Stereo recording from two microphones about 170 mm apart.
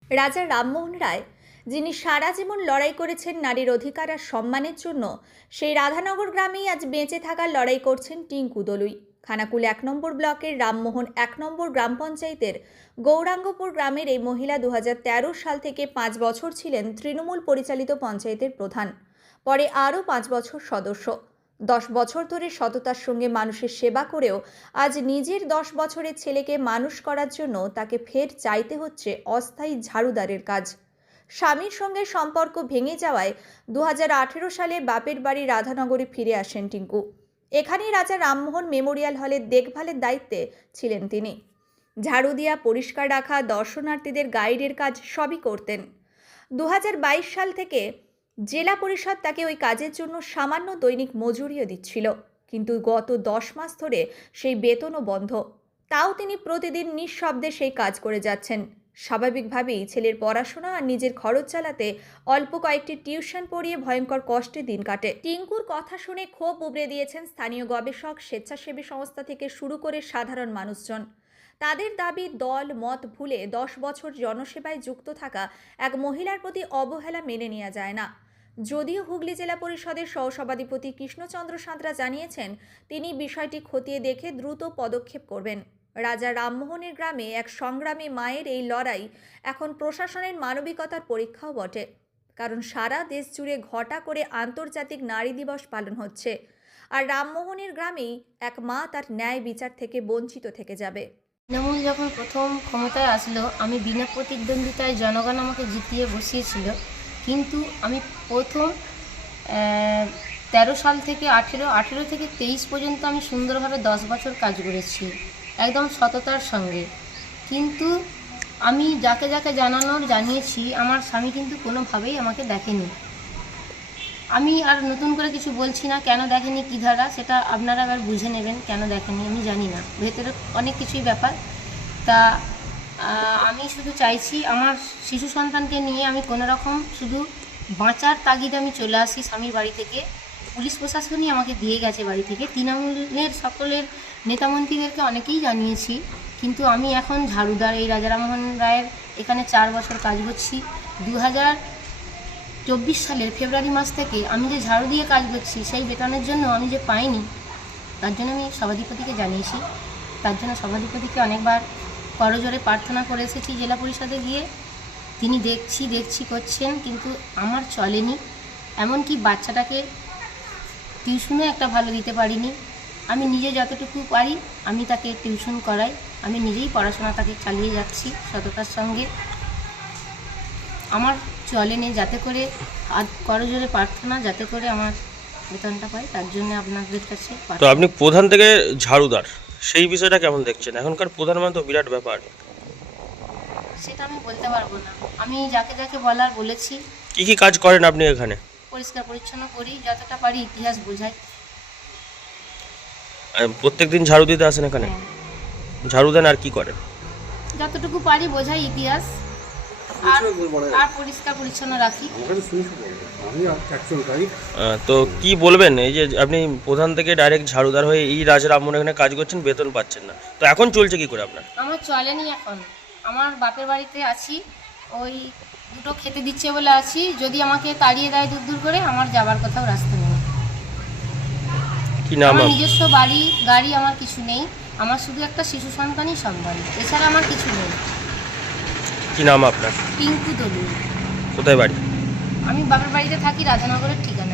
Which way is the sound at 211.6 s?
20° left (ahead or behind).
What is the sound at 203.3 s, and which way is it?
Speech, centre (ahead or behind).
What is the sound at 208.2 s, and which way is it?
A woman's voice, 20° left (ahead or behind).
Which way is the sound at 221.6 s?
25° left (ahead or behind).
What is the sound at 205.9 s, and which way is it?
Speech, 5° left (ahead or behind).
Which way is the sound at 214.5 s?
Centre (ahead or behind).